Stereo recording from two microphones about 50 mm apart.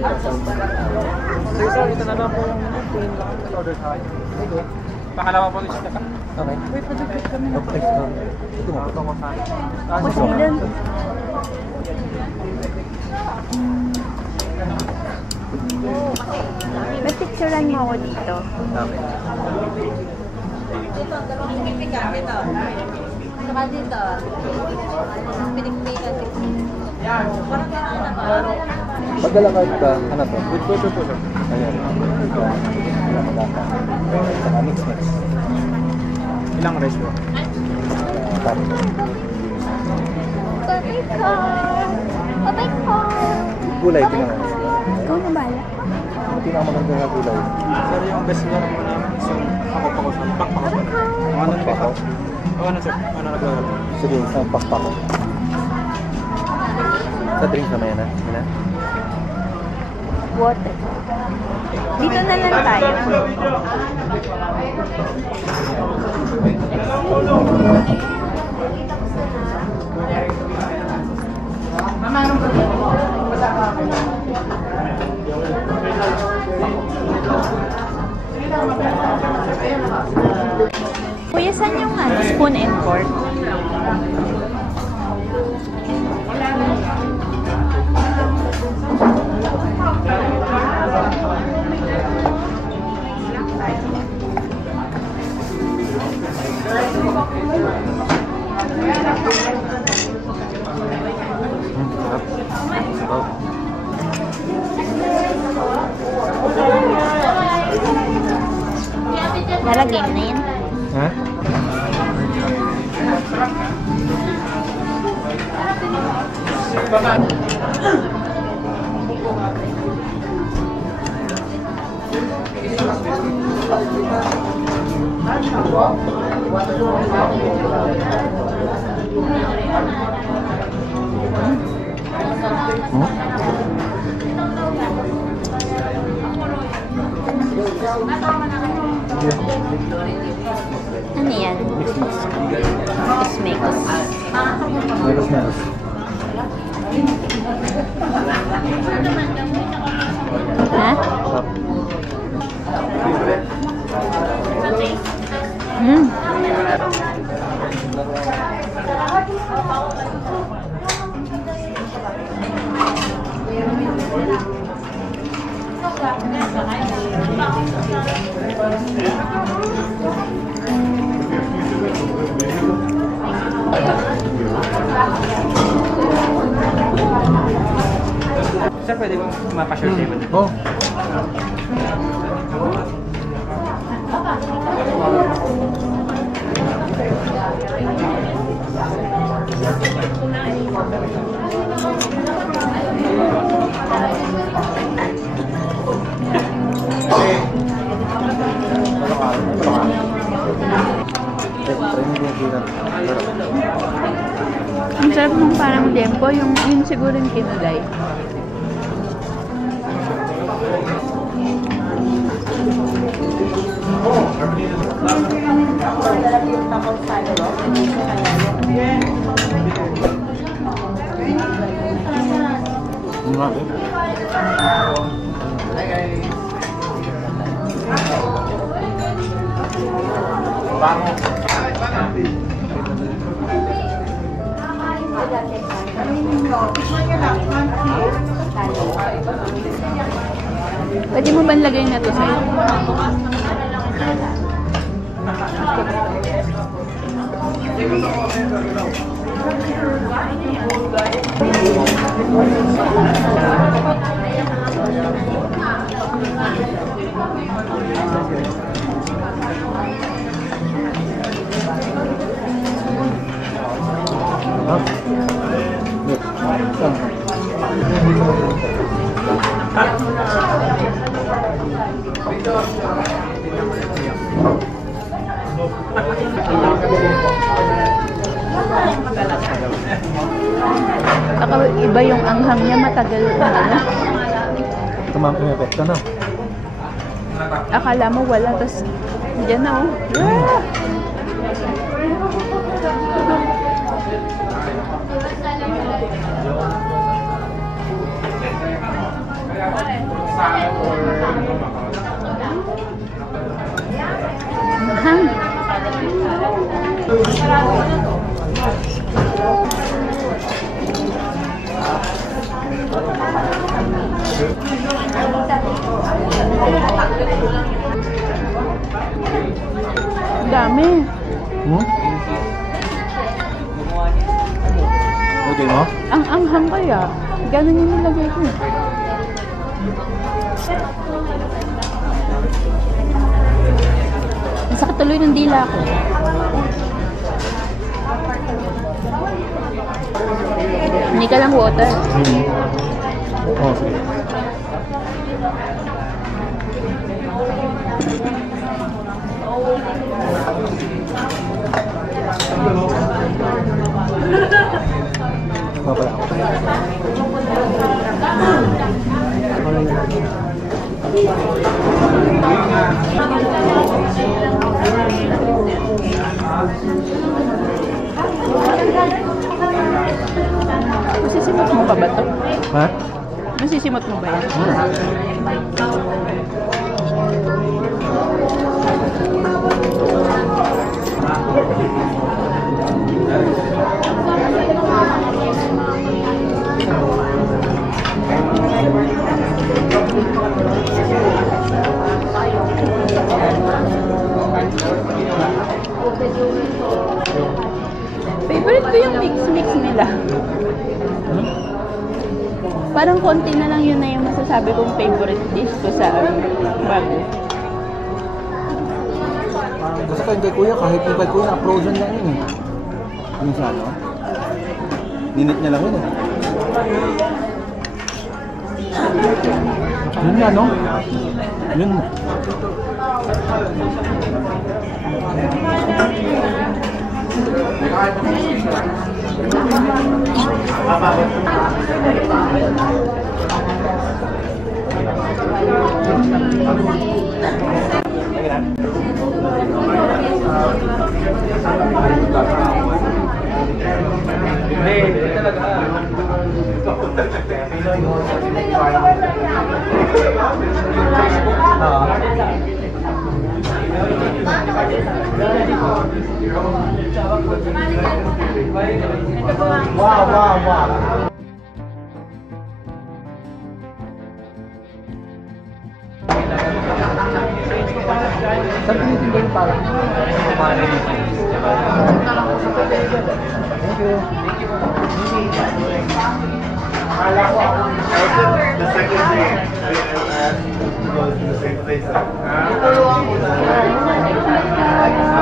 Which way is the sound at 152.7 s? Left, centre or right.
Centre.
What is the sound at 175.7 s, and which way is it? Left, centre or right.
Music, centre.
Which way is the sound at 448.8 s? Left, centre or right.
Centre.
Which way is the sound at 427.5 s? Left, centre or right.
Centre.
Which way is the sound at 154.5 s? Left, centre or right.
Centre.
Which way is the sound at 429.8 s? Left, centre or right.
Centre.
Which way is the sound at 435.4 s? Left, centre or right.
Centre.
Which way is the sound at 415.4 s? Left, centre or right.
Centre.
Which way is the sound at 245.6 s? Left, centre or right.
Centre.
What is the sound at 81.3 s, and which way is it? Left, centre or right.
Music, right.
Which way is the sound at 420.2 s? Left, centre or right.
Centre.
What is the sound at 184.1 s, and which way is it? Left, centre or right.
Chatter, centre.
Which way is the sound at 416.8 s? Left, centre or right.
Centre.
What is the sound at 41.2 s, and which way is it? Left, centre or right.
Speech, centre.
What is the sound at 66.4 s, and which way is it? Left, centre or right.
Speech, centre.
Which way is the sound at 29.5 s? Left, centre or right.
Centre.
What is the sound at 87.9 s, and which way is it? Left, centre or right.
Music, centre.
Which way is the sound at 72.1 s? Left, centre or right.
Centre.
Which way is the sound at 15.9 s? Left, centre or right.
Centre.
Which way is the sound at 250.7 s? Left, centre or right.
Left.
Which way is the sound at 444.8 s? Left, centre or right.
Centre.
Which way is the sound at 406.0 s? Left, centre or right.
Centre.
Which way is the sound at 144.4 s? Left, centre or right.
Centre.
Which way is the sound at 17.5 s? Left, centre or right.
Left.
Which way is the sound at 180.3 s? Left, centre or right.
Left.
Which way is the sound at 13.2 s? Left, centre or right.
Centre.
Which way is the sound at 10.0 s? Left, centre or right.
Left.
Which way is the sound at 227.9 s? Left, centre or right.
Right.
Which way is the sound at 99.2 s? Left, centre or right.
Left.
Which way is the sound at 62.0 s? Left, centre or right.
Left.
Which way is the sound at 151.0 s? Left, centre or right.
Centre.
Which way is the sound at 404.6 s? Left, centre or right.
Centre.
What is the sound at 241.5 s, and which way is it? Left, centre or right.
Speech, right.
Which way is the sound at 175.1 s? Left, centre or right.
Centre.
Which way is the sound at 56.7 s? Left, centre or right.
Centre.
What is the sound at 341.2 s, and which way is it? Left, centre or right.
Speech, right.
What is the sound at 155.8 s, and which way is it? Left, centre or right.
Speech, centre.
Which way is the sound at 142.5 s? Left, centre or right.
Centre.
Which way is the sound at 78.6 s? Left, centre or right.
Left.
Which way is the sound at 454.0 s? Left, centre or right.
Centre.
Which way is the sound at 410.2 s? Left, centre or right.
Centre.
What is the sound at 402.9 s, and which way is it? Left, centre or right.
A woman's voice, right.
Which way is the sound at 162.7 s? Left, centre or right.
Right.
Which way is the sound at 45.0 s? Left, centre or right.
Left.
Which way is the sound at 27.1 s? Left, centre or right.
Left.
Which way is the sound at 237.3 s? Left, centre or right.
Centre.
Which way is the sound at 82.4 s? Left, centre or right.
Right.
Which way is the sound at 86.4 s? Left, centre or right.
Centre.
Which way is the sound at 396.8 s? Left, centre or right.
Centre.